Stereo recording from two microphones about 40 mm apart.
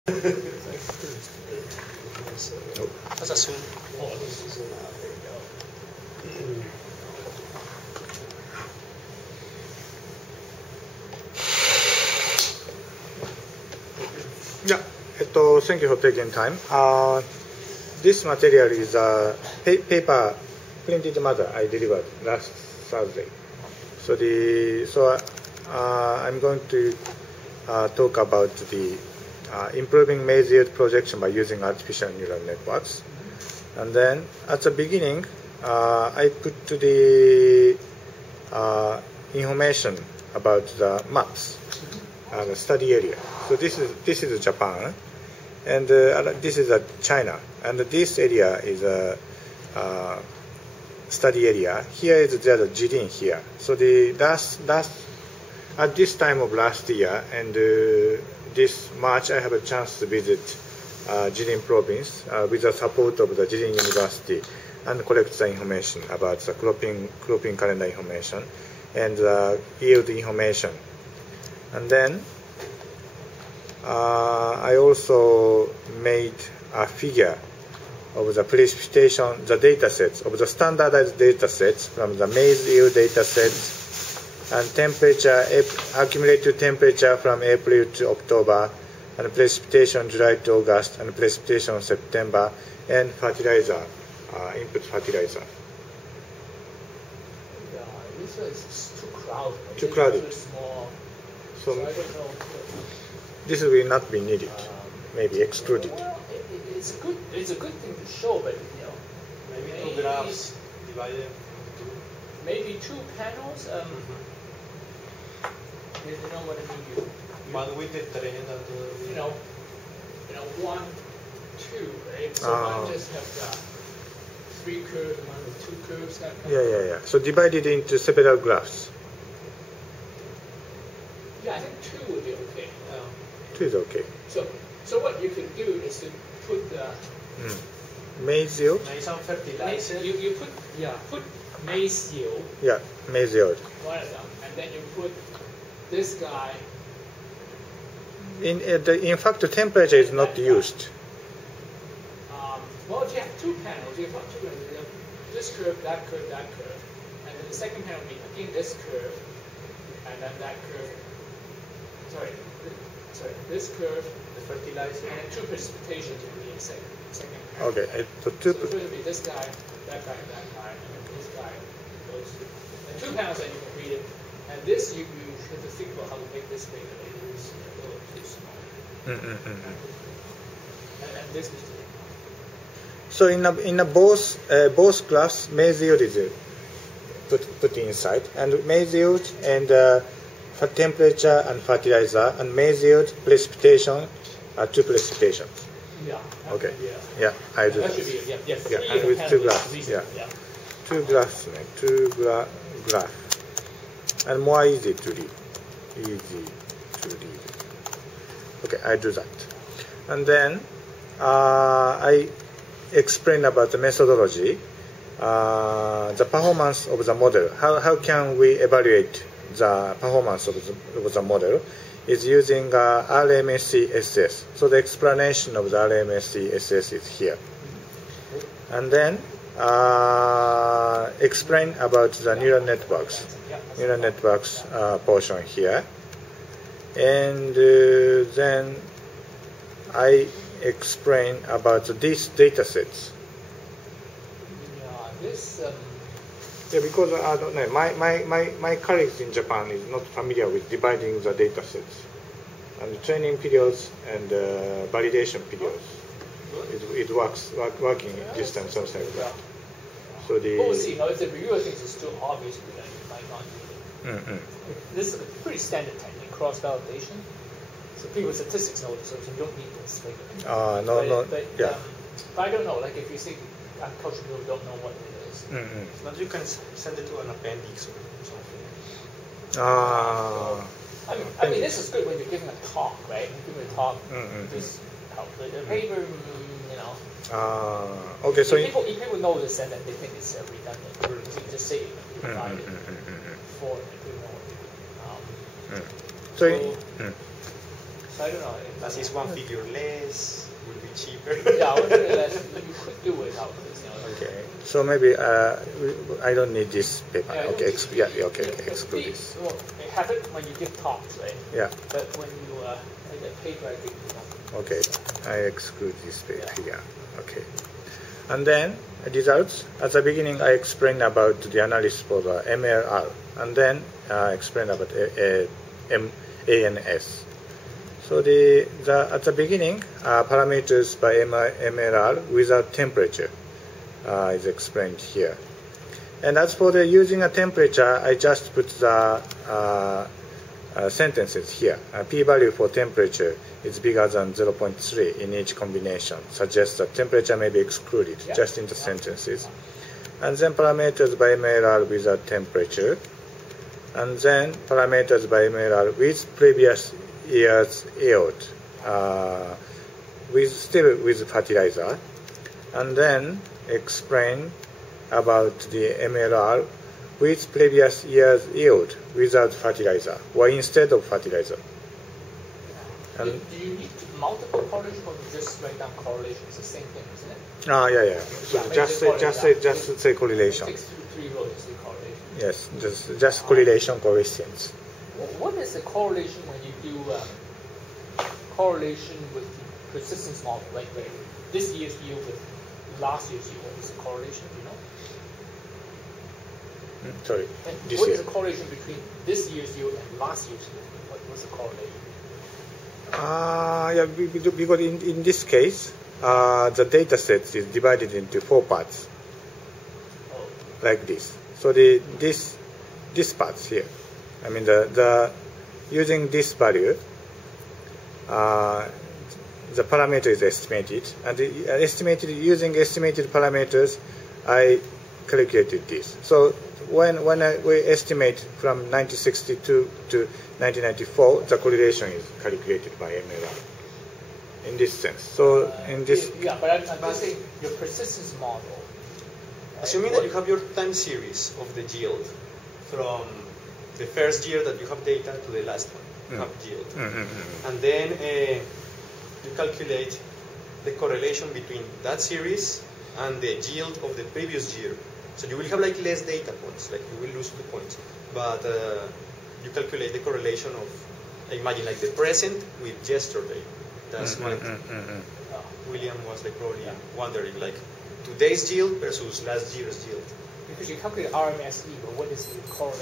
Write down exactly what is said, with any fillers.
That's a swoon. Oh, at least it's in there. There you go. Yeah, uh, thank you for taking time. Uh, this material is a pa paper printed matter I delivered last Thursday. So the so uh, I'm going to uh, talk about the uh, improving maze yield projection by using artificial neural networks. And then at the beginning, uh, I put the uh, information about the maps. Uh, the study area. So this is this is Japan, and uh, this is uh, China, and this area is a uh, uh, study area. Here is the Jilin here. So the last last at this time of last year and uh, this March, I have a chance to visit uh, Jilin province uh, with the support of the Jilin University and collect the information about the cropping cropping calendar information and uh, yield information. And then uh, I also made a figure of the precipitation, the data sets, of the standardized data sets from the maize yield data sets, and temperature, accumulated temperature from April to October, and precipitation July to August, and precipitation September, and fertilizer, uh, input fertilizer. Yeah, this is too crowded. Too crowded. Too small. So, so this will not be needed, um, maybe excluded. Well, it, it's good. It's a good thing to show, but you know, maybe, maybe two graphs divided into two. Maybe two panels. Um, mm-hmm. you, you know what I mean? You, you, one with the terrain and the, you know, you know, one, two, right? So uh, one just have the three curves, one with two curves. That kind yeah, yeah, yeah. So divided into several graphs. Yeah, I think two would be okay. Um, two is okay. So, so what you could do is to put the mm. maize yield. Maize and fertilizer. You you put yeah put maize yield. Yeah, maize yield. One of them, and then you put this guy. In uh, the in fact, the temperature is not used. Um, well, you have two panels. You have two panels. You have this curve, that curve, that curve, and then the second panel will be in this curve, and then that curve. Sorry, sorry, this curve, the fertilizer, and then two precipitations in the second, second curve. Okay, so two. So it's going to be this guy, that guy, that guy, and then this guy, those two. And two panels that you can read it. And this, you, you have to think about how to make this bigger. It is a little too small. Mm-hmm. and, and this is. So in a, in a both uh, both graphs, maize yield is put put inside, and maize yield and. Uh, temperature and fertilizer, and maize yield, precipitation, uh, two precipitations. Yeah. Okay. Yeah, I do that. That should be, yeah, yeah, yeah, and with two graphs. Yeah. yeah. Two graphs, man. Two gra graph. And more easy to read. Easy to read. Okay, I do that. And then uh, I explain about the methodology, uh, the performance of the model. How, how can we evaluate the performance of the, of the model is using uh, R M S C S S. So the explanation of the R M S C S S is here. And then uh, explain about the neural networks, neural networks uh, portion here. And uh, then I explain about these data sets. Yeah, this. Um Yeah, because I don't know, my, my, my, my colleagues in Japan is not familiar with dividing the data sets. and the training periods and uh, validation periods. It, it works work, working this time, something like that. So the we'll see. Now, if the reviewer thinks it's too obvious, then you might not do it. Mm-hmm. This is a pretty standard technique, cross validation. So people with statistics know this, so you don't need this. Like, uh, no, but, no, but, yeah. Um, but I don't know. Like if you think agricultural people don't know what it is, mm-hmm. so now you can send it to an appendix or something. Ah. I mean, I mean, this is good when you're giving a talk, right? When you're giving a talk, mm-hmm. just help. The, the paper, you know. Ah. Uh, okay, so if people, if people know this, and then they think it's uh, redundant. So you just say it, you provide mm-hmm. it for them if you know what they do. Um, mm. So. so mm. So I don't know. As is one figure less, will be cheaper. Yeah, one figure less. You could do without this. You know. Okay. So maybe uh, I don't need this paper. Yeah, okay. Ex yeah. yeah. Okay. Okay. Exclude this. Well, they have it when you give talks, right? Yeah. But when you uh, in the paper, I think you don't. Okay. I exclude this paper. Yeah. yeah. Okay. And then results. At the beginning, I explained about the analysis for the M L R, and then I uh, explained about A N S. So the, the at the beginning, uh, parameters by M L R without temperature uh, is explained here. And as for the using a temperature, I just put the uh, uh, sentences here. Uh, p-value for temperature is bigger than zero point three in each combination, suggests that temperature may be excluded, yeah. just in the sentences. And then parameters by M L R without temperature. And then parameters by M L R with previous year's yield, uh, with still with fertilizer, and then explain about the M L R with previous year's yield without fertilizer or instead of fertilizer. And do you need multiple correlations or just write down correlation? It's the same thing, isn't it? Ah, yeah, yeah. So yeah just say, just say, just say correlation. Six to three rows is the correlation. Yes, just just um, correlation coefficients. What is the correlation when you do um, correlation with the persistence model, like the, this year's yield with last year's yield? What is the correlation? Do you know? Mm, sorry. This what year. is the correlation between this year's yield and last year's yield? What was the correlation? Uh, yeah, because in, in this case, uh, the data set is divided into four parts, oh. like this. So the this this parts here. I mean, the, the using this value, uh, the parameter is estimated, and the estimated using estimated parameters, I calculated this. So when when I, we estimate from nineteen sixty-two to nineteen ninety-four, the correlation is calculated by M L R. In this sense, so uh, in this yeah, but I'm, I'm just saying your persistence model. Assuming that you have your time series of the yield from the first year that you have data to the last one, you mm. have yield. Mm-hmm. And then uh, you calculate the correlation between that series and the yield of the previous year. So you will have like less data points, like you will lose two points. But uh, you calculate the correlation of, imagine like the present with yesterday. That's mm-hmm. what mm-hmm. uh, William was like probably yeah. wondering, like today's yield versus last year's yield. Because you calculate R M S E, but what is the correlation?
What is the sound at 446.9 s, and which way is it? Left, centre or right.
Speech, centre.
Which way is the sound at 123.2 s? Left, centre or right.
Centre.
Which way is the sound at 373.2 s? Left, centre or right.
Left.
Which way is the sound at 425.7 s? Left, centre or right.
Left.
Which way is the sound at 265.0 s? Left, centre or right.
Left.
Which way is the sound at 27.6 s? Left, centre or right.
Centre.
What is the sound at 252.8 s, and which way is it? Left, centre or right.
A man's voice, centre.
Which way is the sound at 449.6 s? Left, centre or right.
Centre.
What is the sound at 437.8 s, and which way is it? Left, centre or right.
A man's voice, left.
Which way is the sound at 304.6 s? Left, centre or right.
Centre.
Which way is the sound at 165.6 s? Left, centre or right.
Centre.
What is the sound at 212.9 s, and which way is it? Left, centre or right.
Speech, centre.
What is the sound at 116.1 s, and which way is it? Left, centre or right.
Speech, centre.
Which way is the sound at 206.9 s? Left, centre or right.
Left.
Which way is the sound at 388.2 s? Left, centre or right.
Centre.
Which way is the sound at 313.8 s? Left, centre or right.
Left.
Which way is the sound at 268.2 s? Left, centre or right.
Left.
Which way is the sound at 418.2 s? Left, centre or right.
Left.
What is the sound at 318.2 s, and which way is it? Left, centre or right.
Speech, centre.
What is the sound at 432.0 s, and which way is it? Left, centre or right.
Speech, centre.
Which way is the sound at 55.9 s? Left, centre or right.
Centre.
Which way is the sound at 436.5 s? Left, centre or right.
Centre.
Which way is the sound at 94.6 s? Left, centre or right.
Centre.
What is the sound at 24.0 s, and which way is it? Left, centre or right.
Speech, left.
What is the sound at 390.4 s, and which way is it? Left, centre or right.
A man's voice, centre.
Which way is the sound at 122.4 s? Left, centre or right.
Centre.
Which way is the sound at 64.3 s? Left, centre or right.
Left.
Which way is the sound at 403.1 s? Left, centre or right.
Centre.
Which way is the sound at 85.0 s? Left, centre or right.
Centre.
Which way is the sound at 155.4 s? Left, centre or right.
Centre.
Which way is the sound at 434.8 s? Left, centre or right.
Centre.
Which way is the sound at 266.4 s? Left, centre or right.
Centre.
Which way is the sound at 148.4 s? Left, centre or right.
Centre.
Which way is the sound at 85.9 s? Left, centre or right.
Centre.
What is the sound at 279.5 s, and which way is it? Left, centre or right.
Speech, centre.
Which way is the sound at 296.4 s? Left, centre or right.
Centre.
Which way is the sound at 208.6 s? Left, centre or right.
Centre.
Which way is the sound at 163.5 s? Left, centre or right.
Centre.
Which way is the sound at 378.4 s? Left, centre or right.
Centre.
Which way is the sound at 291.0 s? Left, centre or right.
Right.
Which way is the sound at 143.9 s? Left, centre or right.
Centre.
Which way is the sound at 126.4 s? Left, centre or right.
Centre.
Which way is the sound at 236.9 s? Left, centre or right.
Centre.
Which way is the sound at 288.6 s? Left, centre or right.
Centre.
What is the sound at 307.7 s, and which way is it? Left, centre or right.
Speech, centre.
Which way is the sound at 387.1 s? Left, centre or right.
Left.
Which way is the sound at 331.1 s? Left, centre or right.
Centre.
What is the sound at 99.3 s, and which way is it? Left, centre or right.
Speech, centre.